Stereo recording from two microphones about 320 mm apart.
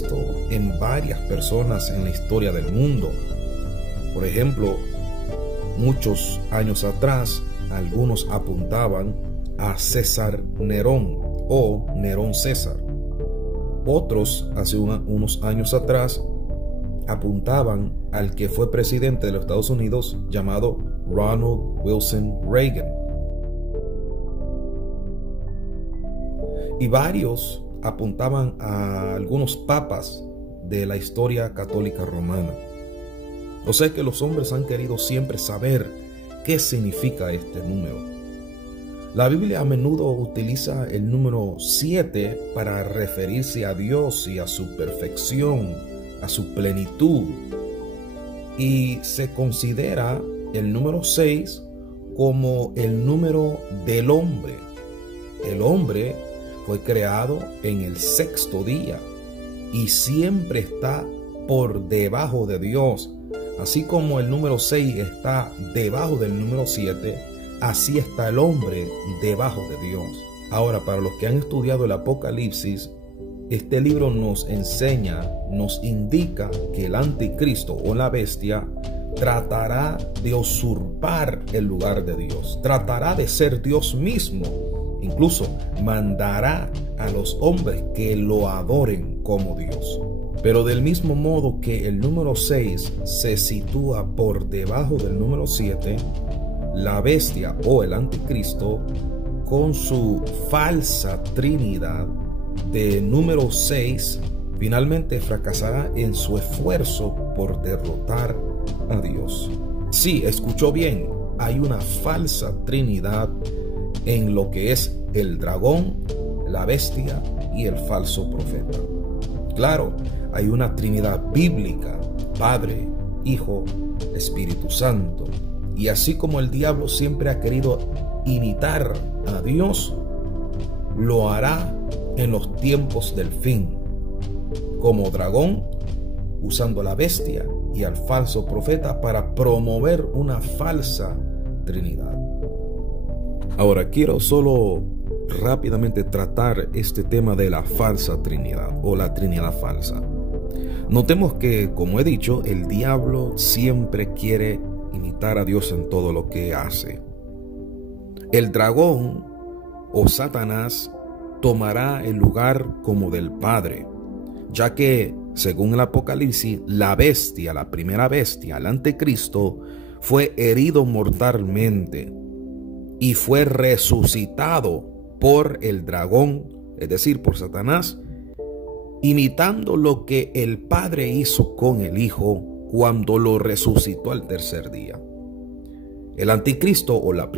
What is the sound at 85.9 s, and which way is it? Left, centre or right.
Speech, centre.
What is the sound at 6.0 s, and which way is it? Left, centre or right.
Speech, right.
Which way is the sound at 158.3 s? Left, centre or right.
Right.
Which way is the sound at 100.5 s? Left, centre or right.
Right.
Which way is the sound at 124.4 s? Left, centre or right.
Centre.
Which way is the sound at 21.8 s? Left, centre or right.
Right.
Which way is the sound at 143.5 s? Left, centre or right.
Right.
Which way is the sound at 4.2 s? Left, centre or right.
Right.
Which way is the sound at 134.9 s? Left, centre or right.
Centre.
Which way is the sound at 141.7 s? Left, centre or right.
Centre.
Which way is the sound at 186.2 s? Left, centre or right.
Right.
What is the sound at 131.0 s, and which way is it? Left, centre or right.
Speech, centre.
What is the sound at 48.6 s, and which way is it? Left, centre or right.
Speech, centre.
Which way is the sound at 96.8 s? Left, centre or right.
Right.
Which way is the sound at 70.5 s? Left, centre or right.
Right.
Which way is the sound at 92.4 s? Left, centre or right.
Right.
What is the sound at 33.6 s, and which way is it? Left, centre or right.
Speech, right.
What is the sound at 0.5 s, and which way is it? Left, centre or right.
Speech, right.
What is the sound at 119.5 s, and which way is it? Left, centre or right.
Speech, centre.